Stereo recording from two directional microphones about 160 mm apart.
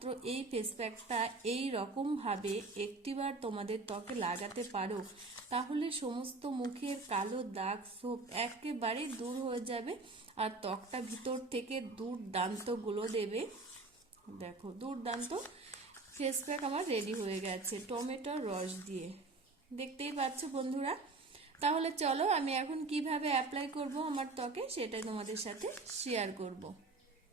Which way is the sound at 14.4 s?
35° right (ahead or behind).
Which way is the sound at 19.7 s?
40° right (ahead or behind).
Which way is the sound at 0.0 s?
35° right (ahead or behind).